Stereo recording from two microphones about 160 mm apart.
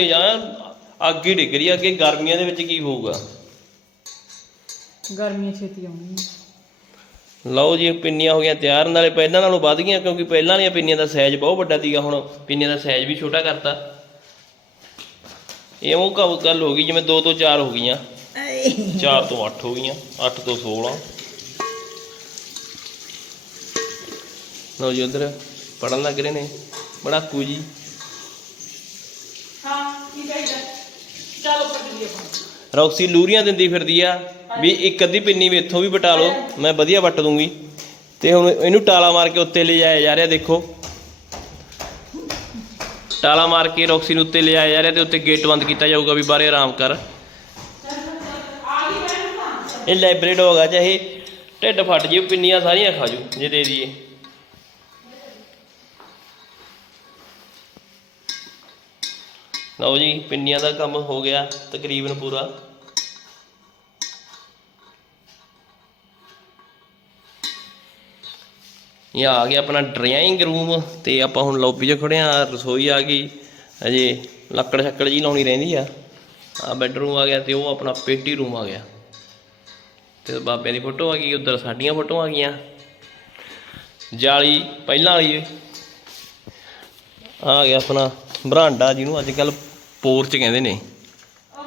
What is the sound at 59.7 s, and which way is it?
A man's voice, 5° right (ahead or behind).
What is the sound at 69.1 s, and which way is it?
A man's voice, 10° right (ahead or behind).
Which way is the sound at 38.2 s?
20° right (ahead or behind).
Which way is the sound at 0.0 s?
5° left (ahead or behind).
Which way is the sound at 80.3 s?
Centre (ahead or behind).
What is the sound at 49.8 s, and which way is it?
A man's voice, 10° right (ahead or behind).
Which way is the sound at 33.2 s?
Centre (ahead or behind).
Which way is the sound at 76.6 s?
Centre (ahead or behind).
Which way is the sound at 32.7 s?
20° right (ahead or behind).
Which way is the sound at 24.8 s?
Centre (ahead or behind).